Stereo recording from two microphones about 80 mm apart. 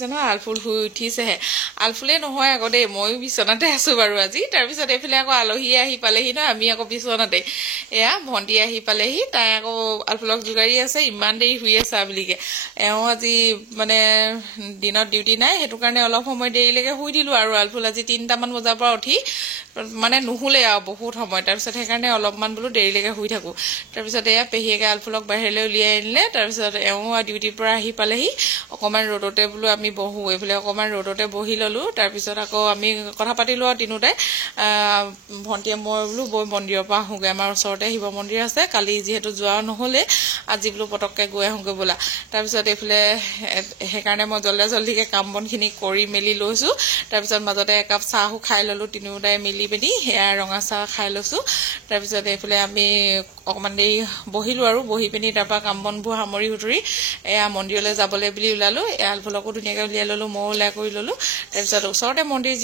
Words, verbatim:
জানা আলফুল শুই উঠিছেহে আলফুলে নহয় আকৌ দেই ময়ো বিচনাতে আছো বাৰু আজি তাৰপিছত এইফালে আকৌ আলহী আহি পালেহি ন আমি আকৌ বিচনাতে এয়া ভণ্টি আহি পালেহি তাই আকৌ আলফুলক জুগাৰি আছে ইমান দেৰি শুই আছে বুলিকে এওঁ আজি মানে দিনত ডিউটি নাই সেইটো কাৰণে অলপ সময় দেৰিলৈকে শুই দিলো আৰু আলফুল আজি তিনটা মান বজাৰ পৰা উঠি মানে নুহুলে আৰু বহুত সময় তাৰপিছত সেইকাৰণে অলপমান বোলো দেৰিলৈকে শুই থাকো তাৰপিছত এয়া পেহীয়েকে আলফুলক বাহিৰলৈ উলিয়াই আনিলে তাৰপিছত এওঁ ডিউটিৰ পৰা আহি পালেহি অকমান ৰ'দতে বোলো আমি বহু এইফালে অকমান ৰ'দতে বহি ললো তাৰপিছত আকৌ আমি কথা পাতিলো আৰু তিনুটাই ভণ্টিয়ে মই বোলো বৈ মন্দিৰৰ পৰা আহোগে আমাৰ ওচৰতে শিৱ মন্দিৰ আছে কালি যিহেতু যোৱা নহলে আজি বোলো পটককে গৈ আহোগে বোলা তাৰপিছত এইফালে সেইকাৰণে মই জলদি জলদিকে কাম বনখিনি কৰি মেলি লৈছো তাৰপিছত মাজতে একাপ চাহো খাই ললো তিনুটাই মিলি পেনি সেয়া ৰঙা চাহ খাই লৈছো তাৰপিছত এইফালে আমি অকমান দেৰি বহিলো আৰু বহি পেনি তাৰপৰা কাম বনবোৰ সামৰি হুতৰি এয়া মন্দিৰলৈ যাবলৈ বুলি ওলালো এয়া আলফুলকো ধুনীয়াকৈ উলিয়াই ললো মই ওলাই কৰি ললো তাৰপিছত ওচৰতে মন্দিৰ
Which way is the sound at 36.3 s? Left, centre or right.
Right.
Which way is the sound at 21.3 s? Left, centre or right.
Centre.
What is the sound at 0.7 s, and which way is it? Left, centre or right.
Speech, centre.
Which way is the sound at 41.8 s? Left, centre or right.
Right.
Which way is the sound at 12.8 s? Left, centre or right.
Right.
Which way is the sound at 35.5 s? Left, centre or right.
Right.